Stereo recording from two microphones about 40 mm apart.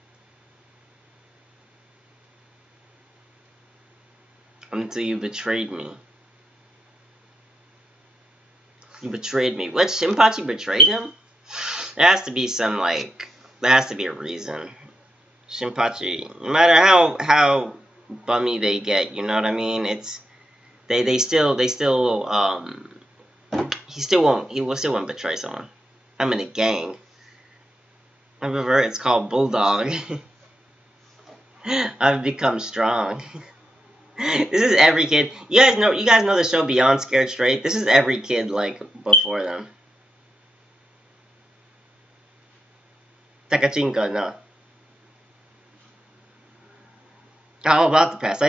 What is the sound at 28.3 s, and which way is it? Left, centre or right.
Speech, centre.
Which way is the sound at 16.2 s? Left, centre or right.
Centre.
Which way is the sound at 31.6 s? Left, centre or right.
Centre.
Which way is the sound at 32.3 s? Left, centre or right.
Right.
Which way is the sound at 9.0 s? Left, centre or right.
Centre.